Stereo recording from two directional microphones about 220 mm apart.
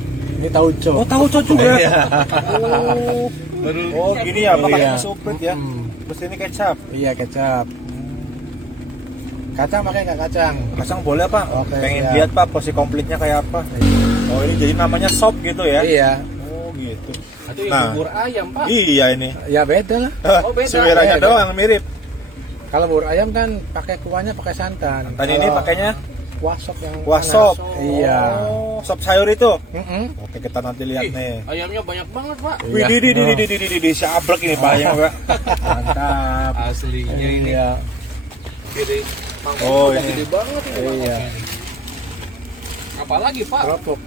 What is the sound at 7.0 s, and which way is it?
Speech, 30° right (ahead or behind).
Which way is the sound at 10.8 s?
10° left (ahead or behind).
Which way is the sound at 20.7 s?
15° left (ahead or behind).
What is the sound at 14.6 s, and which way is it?
Speech, 10° left (ahead or behind).